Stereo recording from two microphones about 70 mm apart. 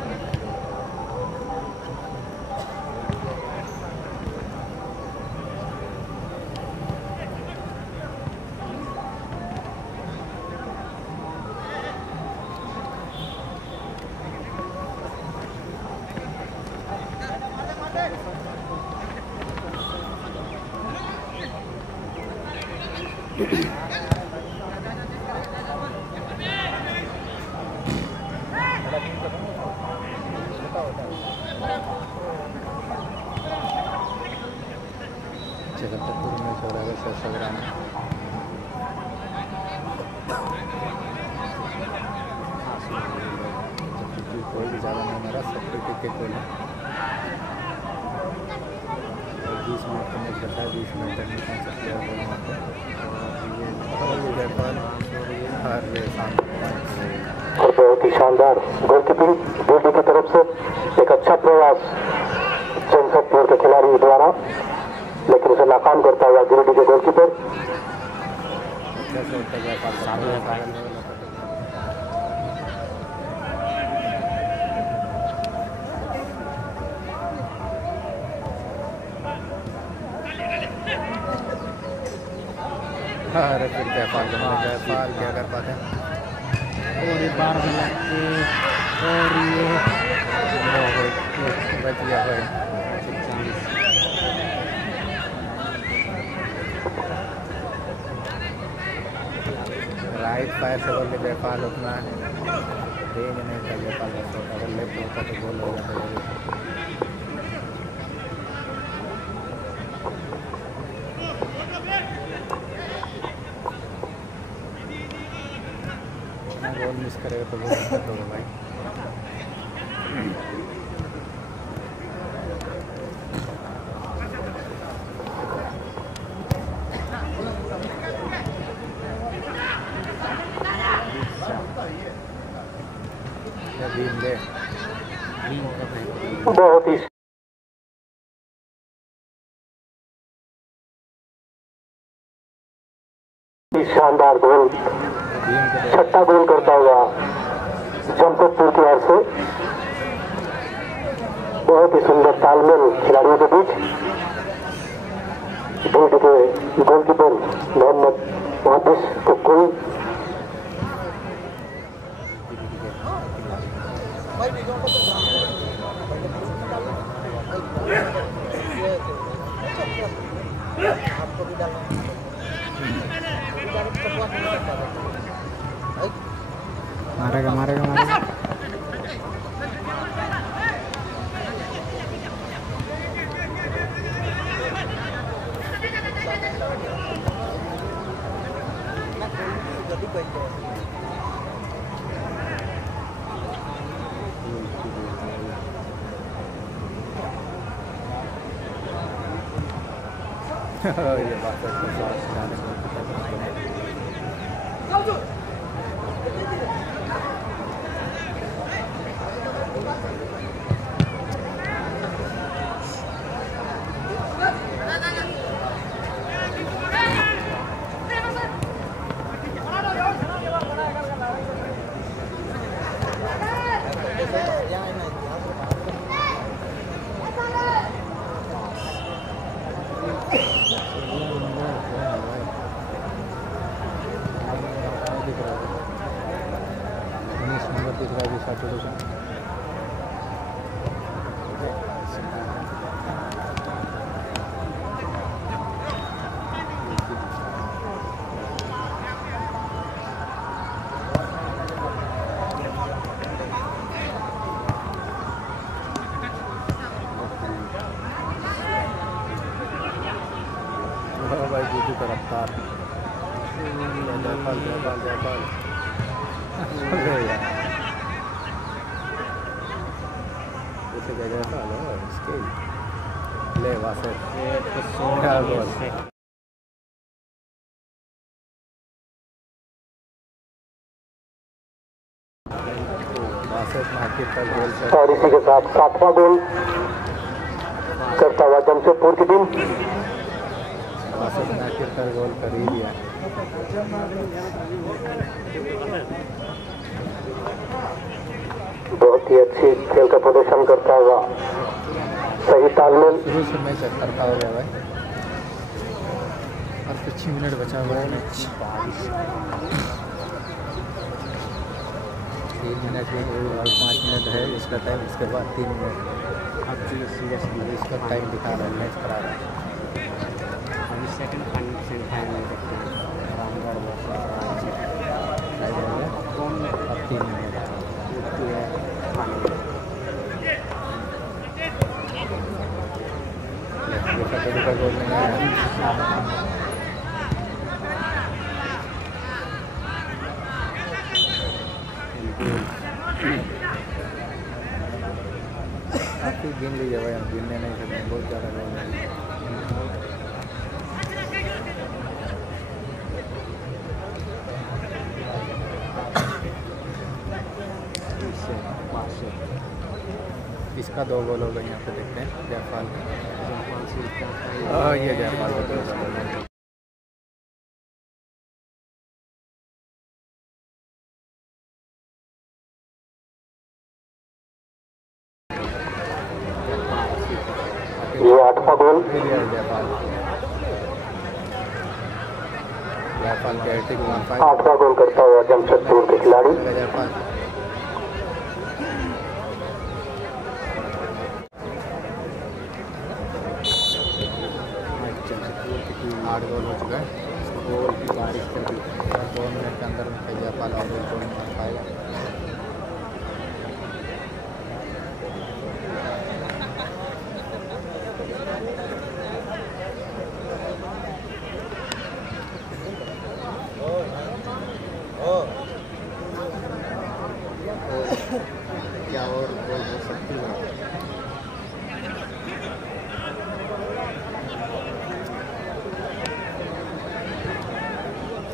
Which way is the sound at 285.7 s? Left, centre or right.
Right.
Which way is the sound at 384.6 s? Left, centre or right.
Centre.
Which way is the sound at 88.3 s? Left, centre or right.
Centre.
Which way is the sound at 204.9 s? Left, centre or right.
Left.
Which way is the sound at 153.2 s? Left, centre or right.
Centre.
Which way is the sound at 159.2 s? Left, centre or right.
Right.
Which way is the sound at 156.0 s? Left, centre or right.
Right.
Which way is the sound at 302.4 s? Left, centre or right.
Right.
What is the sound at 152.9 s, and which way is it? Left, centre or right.
Speech, right.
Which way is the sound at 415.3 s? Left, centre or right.
Right.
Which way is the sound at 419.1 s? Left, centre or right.
Left.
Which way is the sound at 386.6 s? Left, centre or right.
Right.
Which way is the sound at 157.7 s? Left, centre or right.
Right.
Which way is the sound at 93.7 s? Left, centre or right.
Left.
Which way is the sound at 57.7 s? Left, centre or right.
Right.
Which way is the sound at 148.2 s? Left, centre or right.
Centre.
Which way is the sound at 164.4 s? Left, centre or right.
Right.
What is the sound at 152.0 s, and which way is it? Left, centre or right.
Speech, right.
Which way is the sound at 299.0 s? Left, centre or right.
Right.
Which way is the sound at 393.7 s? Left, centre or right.
Centre.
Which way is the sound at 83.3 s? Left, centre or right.
Right.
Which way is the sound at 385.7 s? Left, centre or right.
Right.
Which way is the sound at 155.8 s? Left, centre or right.
Right.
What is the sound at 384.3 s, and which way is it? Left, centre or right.
Speech, right.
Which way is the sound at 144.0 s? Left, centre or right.
Centre.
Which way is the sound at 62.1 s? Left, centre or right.
Right.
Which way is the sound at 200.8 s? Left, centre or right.
Right.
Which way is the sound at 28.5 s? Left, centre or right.
Right.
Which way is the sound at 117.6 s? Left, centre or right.
Left.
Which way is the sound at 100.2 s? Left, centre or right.
Right.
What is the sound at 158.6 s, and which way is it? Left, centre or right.
Speech, right.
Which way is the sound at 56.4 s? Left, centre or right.
Centre.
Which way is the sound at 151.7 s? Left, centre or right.
Centre.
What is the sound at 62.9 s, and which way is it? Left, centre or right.
Speech, centre.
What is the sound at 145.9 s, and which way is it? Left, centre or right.
Speech, centre.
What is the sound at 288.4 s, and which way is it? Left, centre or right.
Speech, right.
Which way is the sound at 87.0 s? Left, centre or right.
Centre.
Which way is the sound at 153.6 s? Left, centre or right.
Right.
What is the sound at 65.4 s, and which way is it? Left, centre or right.
Speech, centre.